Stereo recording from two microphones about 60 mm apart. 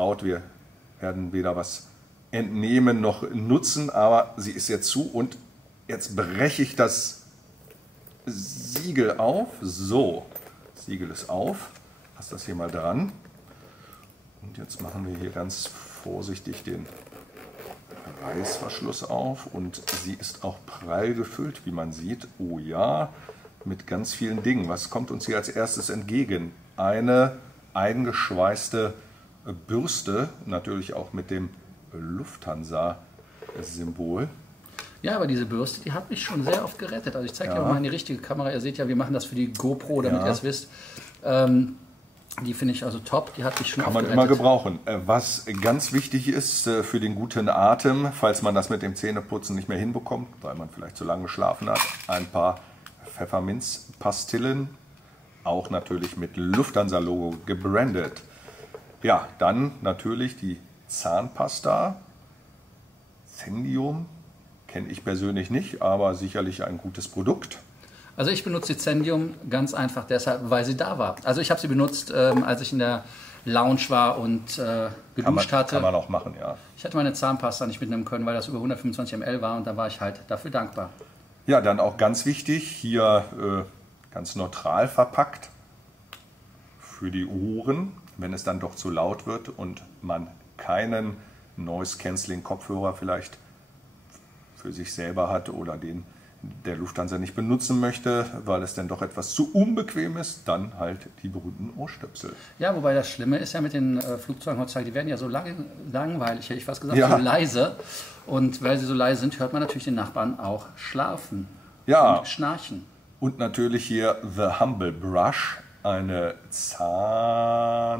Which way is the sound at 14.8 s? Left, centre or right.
Centre.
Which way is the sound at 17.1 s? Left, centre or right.
Centre.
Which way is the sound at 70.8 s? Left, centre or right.
Centre.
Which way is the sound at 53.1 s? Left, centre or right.
Centre.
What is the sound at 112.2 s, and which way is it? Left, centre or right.
Speech, centre.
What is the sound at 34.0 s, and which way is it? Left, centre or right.
Speech, right.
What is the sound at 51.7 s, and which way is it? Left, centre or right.
Speech, right.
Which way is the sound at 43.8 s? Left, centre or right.
Right.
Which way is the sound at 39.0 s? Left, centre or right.
Centre.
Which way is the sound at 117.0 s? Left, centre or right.
Right.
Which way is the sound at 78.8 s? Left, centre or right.
Centre.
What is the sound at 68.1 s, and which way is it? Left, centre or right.
Speech, left.